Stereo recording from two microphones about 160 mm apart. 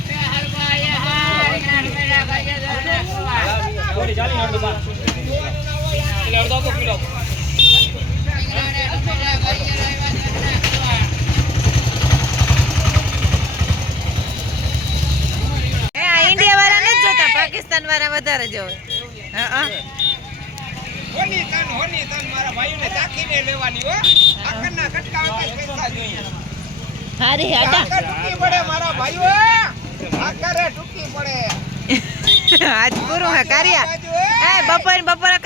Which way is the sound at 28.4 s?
15° right (ahead or behind).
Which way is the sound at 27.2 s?
40° right (ahead or behind).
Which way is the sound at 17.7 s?
20° right (ahead or behind).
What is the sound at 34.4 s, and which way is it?
Speech, 20° right (ahead or behind).